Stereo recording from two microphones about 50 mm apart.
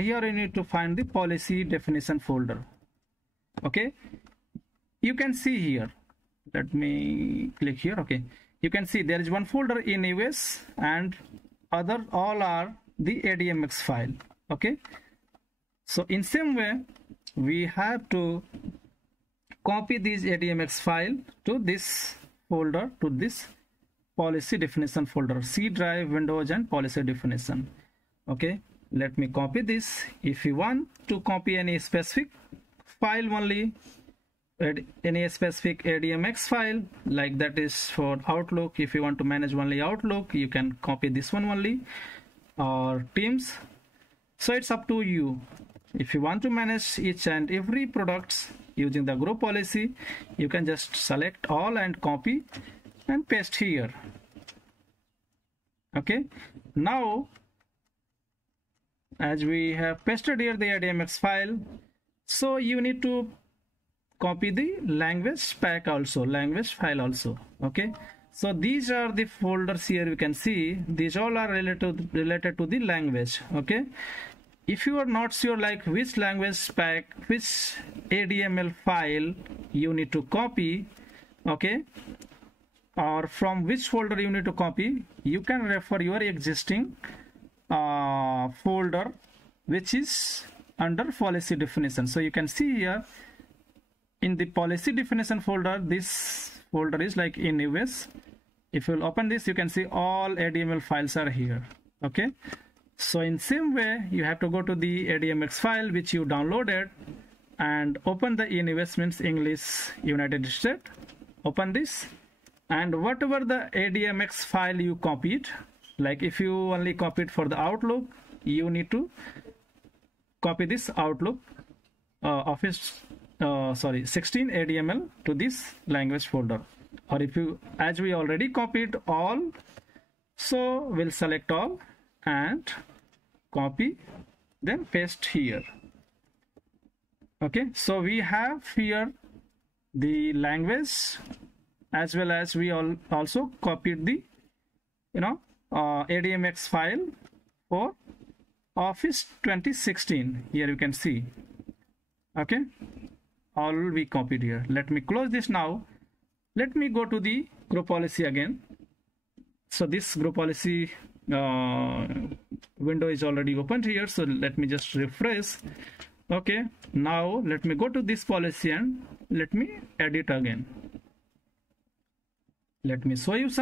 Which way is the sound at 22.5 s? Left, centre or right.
Centre.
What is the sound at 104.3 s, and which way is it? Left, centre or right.
Speech, left.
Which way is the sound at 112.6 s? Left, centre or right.
Left.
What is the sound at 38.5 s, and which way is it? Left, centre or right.
Speech, left.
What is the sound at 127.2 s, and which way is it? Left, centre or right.
Speech, left.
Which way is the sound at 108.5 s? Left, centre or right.
Left.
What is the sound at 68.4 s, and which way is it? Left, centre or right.
Speech, left.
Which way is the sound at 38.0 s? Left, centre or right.
Centre.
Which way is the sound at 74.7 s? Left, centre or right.
Left.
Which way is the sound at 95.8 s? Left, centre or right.
Centre.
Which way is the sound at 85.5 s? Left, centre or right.
Centre.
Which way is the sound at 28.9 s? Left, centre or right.
Left.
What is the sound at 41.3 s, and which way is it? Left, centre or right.
Speech, left.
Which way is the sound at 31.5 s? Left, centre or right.
Left.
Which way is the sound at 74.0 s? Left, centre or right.
Left.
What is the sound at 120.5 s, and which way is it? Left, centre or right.
Speech, left.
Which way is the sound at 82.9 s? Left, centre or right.
Left.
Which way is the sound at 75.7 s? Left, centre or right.
Left.